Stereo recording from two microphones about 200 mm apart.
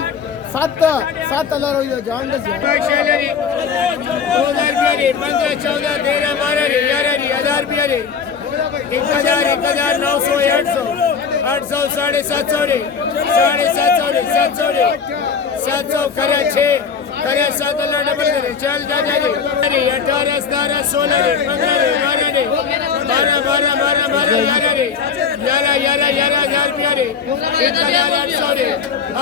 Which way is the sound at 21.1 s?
55° right (ahead or behind).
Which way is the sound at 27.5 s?
50° right (ahead or behind).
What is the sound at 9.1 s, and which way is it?
Speech, 10° left (ahead or behind).